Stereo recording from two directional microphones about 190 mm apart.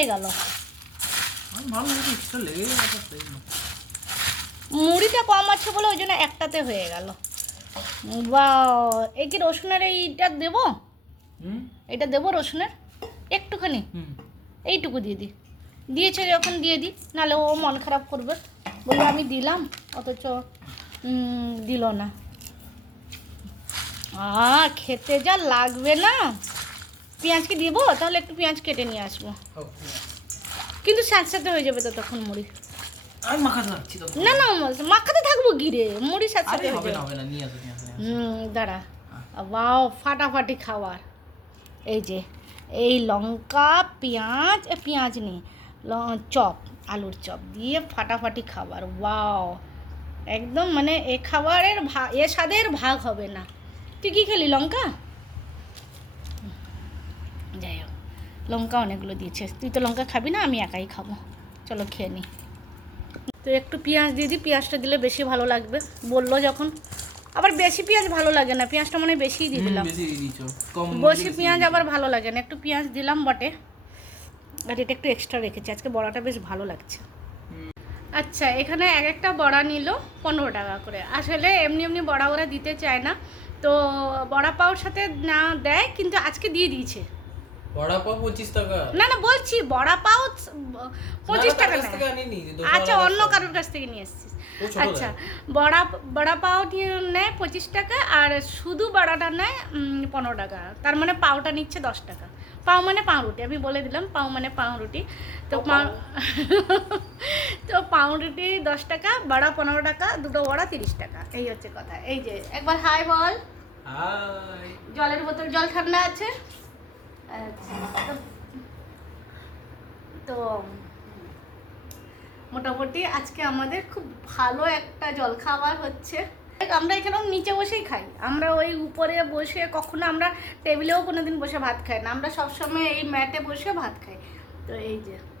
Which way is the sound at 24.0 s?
10° right (ahead or behind).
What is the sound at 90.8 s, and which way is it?
A woman's voice, 5° right (ahead or behind).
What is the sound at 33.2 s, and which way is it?
Speech, 10° left (ahead or behind).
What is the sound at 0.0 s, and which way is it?
Speech, 10° right (ahead or behind).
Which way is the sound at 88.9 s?
5° right (ahead or behind).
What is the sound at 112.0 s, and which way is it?
A woman's voice, centre (ahead or behind).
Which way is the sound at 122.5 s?
10° left (ahead or behind).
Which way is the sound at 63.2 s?
10° right (ahead or behind).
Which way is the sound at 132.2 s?
10° left (ahead or behind).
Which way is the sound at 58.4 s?
5° left (ahead or behind).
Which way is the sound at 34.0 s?
10° right (ahead or behind).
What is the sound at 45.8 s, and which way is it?
A woman's voice, 5° right (ahead or behind).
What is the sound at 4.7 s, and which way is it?
Speech, 5° right (ahead or behind).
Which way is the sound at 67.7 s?
10° right (ahead or behind).